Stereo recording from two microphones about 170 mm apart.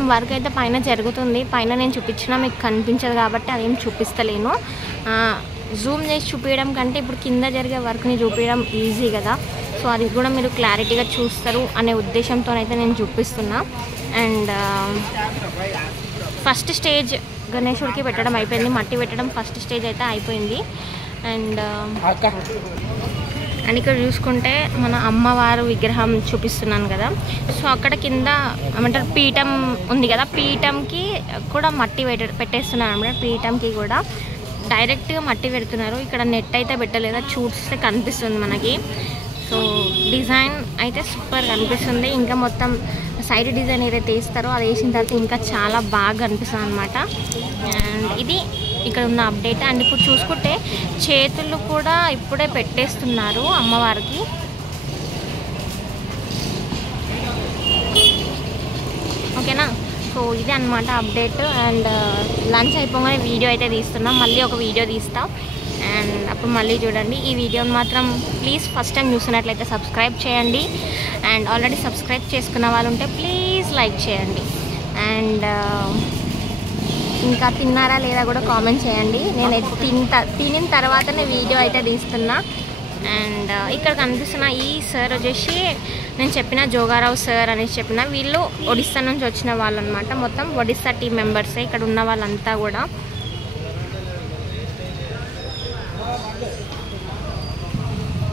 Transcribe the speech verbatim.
Work అయితే పైన జరుగుతుంది. పైన నేను చూపించినా మీకు కనిపించదు కాబట్టి అదేం చూపిస్తలేను. జూమ్ చేసి చూపించడం కంటే ఇప్పుడు కింద జరిగే వర్క్ని చూపించడం ఈజీ కదా, సో అది కూడా మీరు క్లారిటీగా చూస్తారు అనే ఉద్దేశంతో అయితే నేను చూపిస్తున్నా. అండ్ ఫస్ట్ స్టేజ్ గణేశుడికి పెట్టడం అయిపోయింది, మట్టి పెట్టడం ఫస్ట్ స్టేజ్ అయితే అయిపోయింది. అండ్ అండ్ ఇక్కడ చూసుకుంటే మన అమ్మవారు విగ్రహం చూపిస్తున్నాను కదా, సో అక్కడ కింద ఏమంటారు పీఠం ఉంది కదా, పీఠంకి కూడా మట్టి పెట్ట పెట్టేస్తున్నారు అనమాట. పీఠంకి కూడా డైరెక్ట్గా మట్టి పెడుతున్నారు. ఇక్కడ నెట్ అయితే పెట్టలేదు, చూస్తే కనిపిస్తుంది మనకి. సో డిజైన్ అయితే సూపర్ కనిపిస్తుంది. ఇంకా మొత్తం సైడ్ డిజైన్ ఏదైతే వేస్తారో అది వేసిన తర్వాత ఇంకా చాలా బాగా కనిపిస్తుంది అనమాట. అండ్ ఇది ఇక్కడ ఉన్న అప్డేట్. అండ్ ఇప్పుడు చూసుకుంటే చేతులు కూడా ఇప్పుడే పెట్టేస్తున్నారు అమ్మవారికి. ఓకేనా, సో ఇదే అనమాట అప్డేట్. అండ్ లంచ్ అయిపోగానే వీడియో అయితే తీస్తున్నాం, మళ్ళీ ఒక వీడియో తీస్తాం. అండ్ అప్పుడు మళ్ళీ చూడండి. ఈ వీడియోని మాత్రం ప్లీజ్ ఫస్ట్ టైం చూస్తున్నట్లయితే సబ్స్క్రైబ్ చేయండి. అండ్ ఆల్రెడీ సబ్స్క్రైబ్ చేసుకున్న వాళ్ళు ఉంటే ప్లీజ్ లైక్ చేయండి. అండ్ ఇంకా తిన్నారా లేదా కూడా కామెంట్ చేయండి. నేను తింట తినిన తర్వాతనే వీడియో అయితే తీస్తున్నా. అండ్ ఇక్కడ కనిపిస్తున్న ఈ సార్ వచ్చేసి నేను చెప్పిన జోగారావు సార్ అనేసి చెప్పిన, వీళ్ళు ఒడిస్సా నుంచి వచ్చిన వాళ్ళు అనమాట. మొత్తం ఒడిస్సా టీం మెంబర్సే ఇక్కడ ఉన్న వాళ్ళంతా కూడా.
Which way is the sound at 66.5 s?
5° right (ahead or behind).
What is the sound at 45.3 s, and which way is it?
Speech, 5° left (ahead or behind).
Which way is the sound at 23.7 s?
5° right (ahead or behind).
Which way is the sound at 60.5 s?
5° left (ahead or behind).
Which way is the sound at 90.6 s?
Centre (ahead or behind).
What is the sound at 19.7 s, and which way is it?
Speech, centre (ahead or behind).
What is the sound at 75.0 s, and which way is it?
Speech, 5° left (ahead or behind).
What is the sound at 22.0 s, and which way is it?
Speech, 60° left (ahead or behind).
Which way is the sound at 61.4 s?
25° left (ahead or behind).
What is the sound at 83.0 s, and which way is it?
Speech, 5° right (ahead or behind).